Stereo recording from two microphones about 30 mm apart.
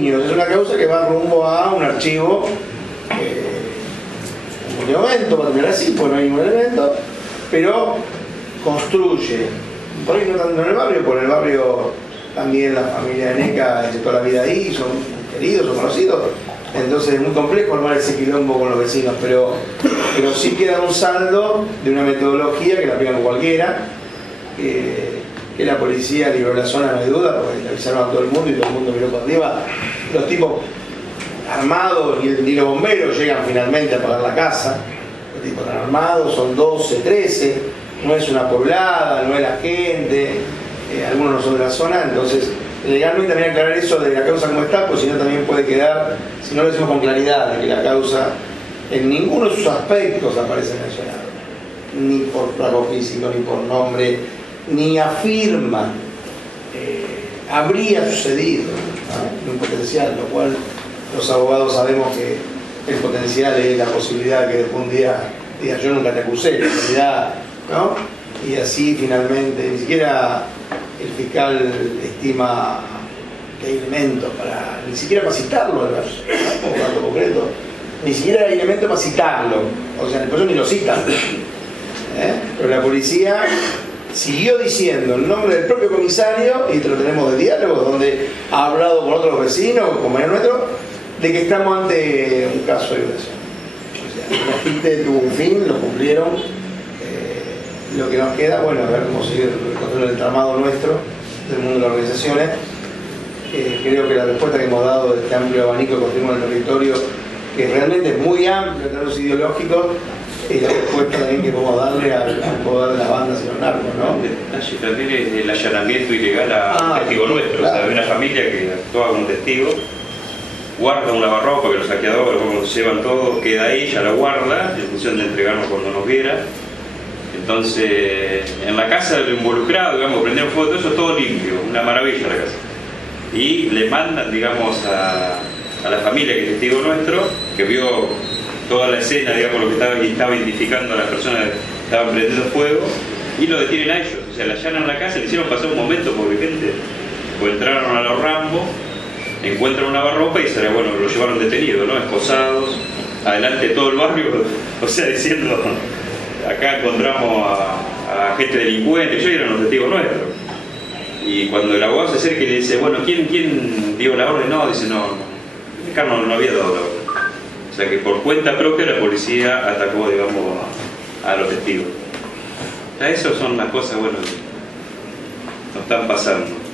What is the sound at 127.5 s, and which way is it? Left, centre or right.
A man's voice, left.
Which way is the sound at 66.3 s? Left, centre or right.
Left.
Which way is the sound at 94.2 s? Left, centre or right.
Left.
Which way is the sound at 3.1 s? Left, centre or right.
Left.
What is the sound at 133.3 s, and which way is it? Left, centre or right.
A man's voice, left.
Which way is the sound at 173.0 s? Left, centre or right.
Left.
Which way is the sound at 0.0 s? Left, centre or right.
Left.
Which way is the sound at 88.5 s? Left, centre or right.
Left.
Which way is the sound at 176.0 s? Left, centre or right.
Left.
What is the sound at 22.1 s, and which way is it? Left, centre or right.
A man's voice, left.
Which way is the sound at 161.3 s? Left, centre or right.
Left.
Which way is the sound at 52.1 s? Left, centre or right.
Centre.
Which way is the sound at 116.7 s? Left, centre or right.
Left.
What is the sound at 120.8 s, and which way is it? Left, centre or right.
A man's voice, left.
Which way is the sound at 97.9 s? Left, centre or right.
Left.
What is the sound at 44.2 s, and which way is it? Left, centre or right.
A man's voice, left.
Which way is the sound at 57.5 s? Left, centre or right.
Left.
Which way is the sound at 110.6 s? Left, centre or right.
Centre.